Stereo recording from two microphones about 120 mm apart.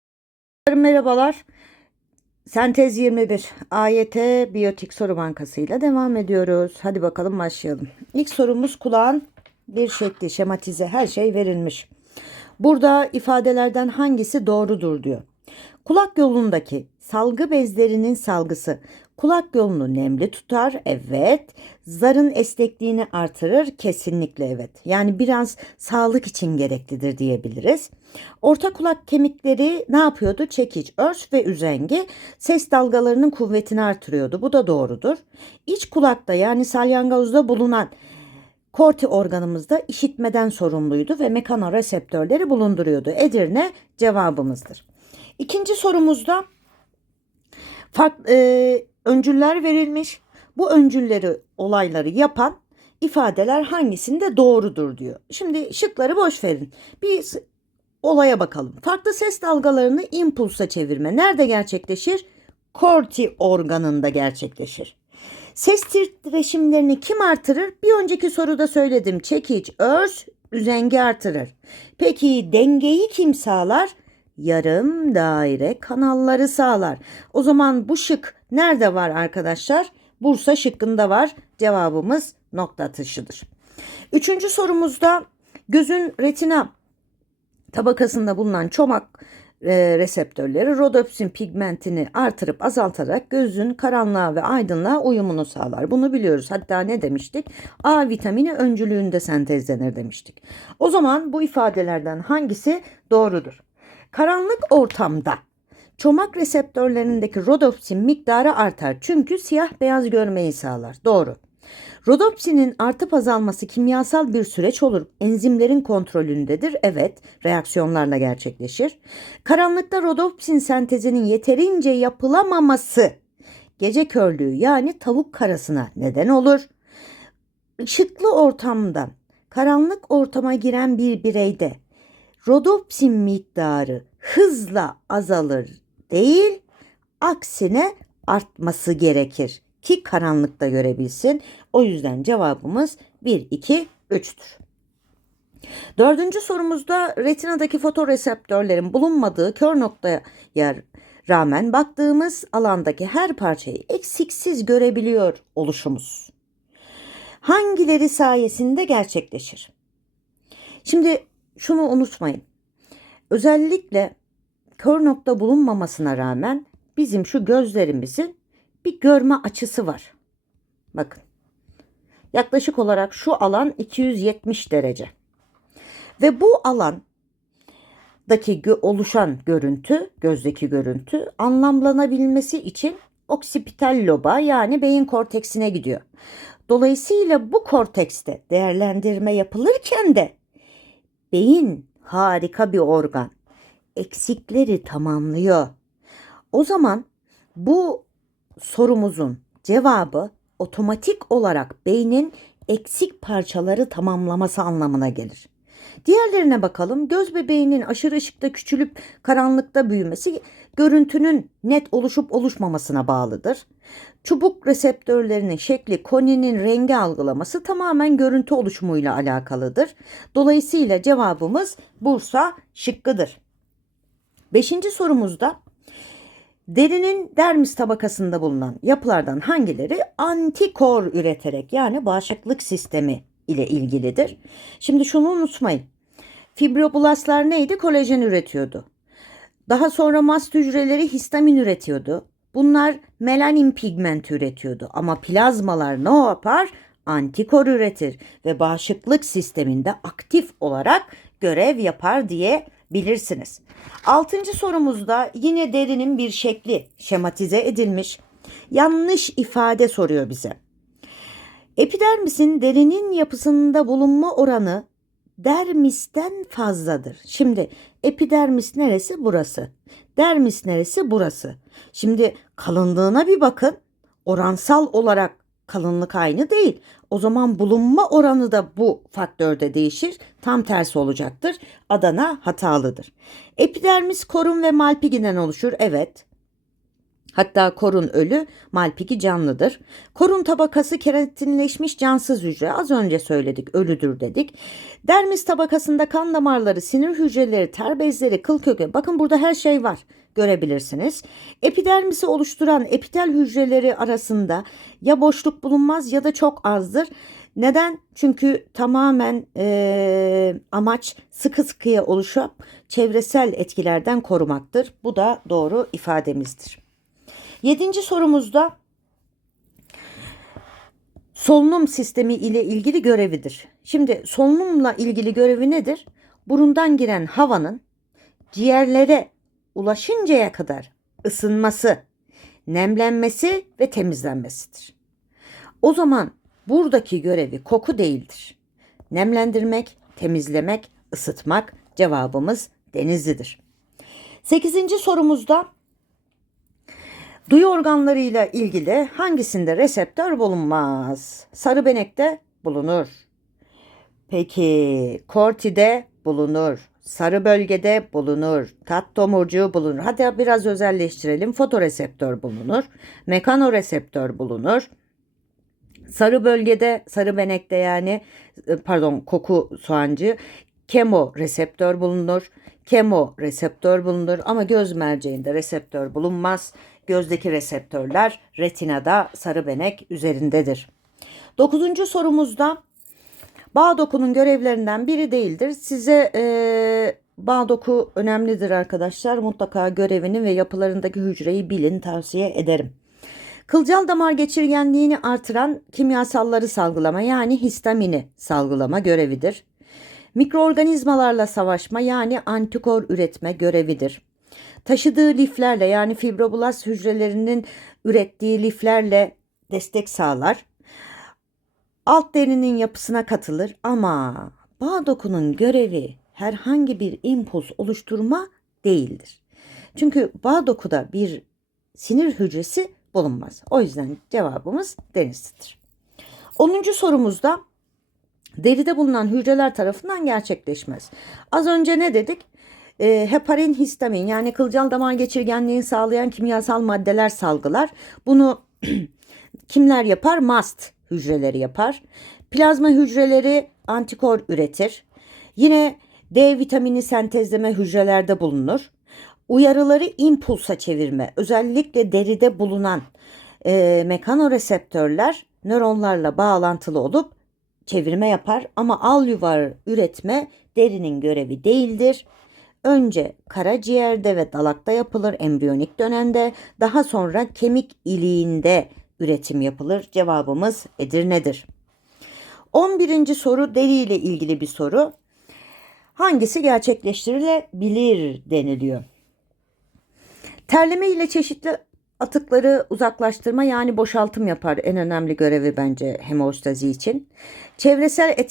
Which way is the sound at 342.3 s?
25° right (ahead or behind).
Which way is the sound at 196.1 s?
25° right (ahead or behind).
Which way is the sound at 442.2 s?
35° right (ahead or behind).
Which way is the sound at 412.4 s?
25° right (ahead or behind).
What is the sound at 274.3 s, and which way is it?
A woman's voice, 30° right (ahead or behind).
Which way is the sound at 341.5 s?
35° right (ahead or behind).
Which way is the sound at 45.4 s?
40° right (ahead or behind).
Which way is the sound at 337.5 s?
35° right (ahead or behind).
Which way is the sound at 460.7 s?
50° right (ahead or behind).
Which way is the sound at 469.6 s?
60° right (ahead or behind).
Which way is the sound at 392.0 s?
55° right (ahead or behind).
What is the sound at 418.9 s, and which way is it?
A woman's voice, 25° right (ahead or behind).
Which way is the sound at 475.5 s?
25° right (ahead or behind).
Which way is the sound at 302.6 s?
30° right (ahead or behind).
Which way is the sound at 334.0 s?
20° right (ahead or behind).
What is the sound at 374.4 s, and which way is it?
Speech, 40° right (ahead or behind).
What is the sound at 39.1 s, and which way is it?
Speech, 30° right (ahead or behind).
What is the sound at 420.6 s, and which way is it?
Speech, 50° right (ahead or behind).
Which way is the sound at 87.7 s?
25° right (ahead or behind).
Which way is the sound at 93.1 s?
30° right (ahead or behind).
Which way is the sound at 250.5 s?
15° right (ahead or behind).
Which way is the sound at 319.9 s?
20° right (ahead or behind).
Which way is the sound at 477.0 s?
50° right (ahead or behind).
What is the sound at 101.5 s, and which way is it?
Speech, 20° right (ahead or behind).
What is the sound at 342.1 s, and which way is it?
A woman's voice, 55° right (ahead or behind).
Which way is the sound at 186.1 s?
25° right (ahead or behind).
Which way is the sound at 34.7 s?
50° right (ahead or behind).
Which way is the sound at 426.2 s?
40° right (ahead or behind).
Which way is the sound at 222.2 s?
20° right (ahead or behind).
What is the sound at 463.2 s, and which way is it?
Speech, 25° right (ahead or behind).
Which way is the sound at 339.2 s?
30° right (ahead or behind).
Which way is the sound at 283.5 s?
30° right (ahead or behind).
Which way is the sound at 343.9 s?
40° right (ahead or behind).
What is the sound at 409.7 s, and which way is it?
Speech, 50° right (ahead or behind).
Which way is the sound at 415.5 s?
50° right (ahead or behind).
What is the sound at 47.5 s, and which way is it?
Speech, 30° right (ahead or behind).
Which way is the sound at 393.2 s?
25° right (ahead or behind).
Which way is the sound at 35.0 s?
35° right (ahead or behind).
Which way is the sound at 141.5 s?
50° right (ahead or behind).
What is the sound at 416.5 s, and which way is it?
Speech, 35° right (ahead or behind).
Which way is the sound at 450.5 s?
25° right (ahead or behind).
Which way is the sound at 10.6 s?
45° right (ahead or behind).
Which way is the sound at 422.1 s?
25° right (ahead or behind).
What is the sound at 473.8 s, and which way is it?
Speech, 25° left (ahead or behind).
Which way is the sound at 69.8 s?
30° right (ahead or behind).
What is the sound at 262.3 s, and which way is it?
A woman's voice, 30° right (ahead or behind).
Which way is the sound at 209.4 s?
25° right (ahead or behind).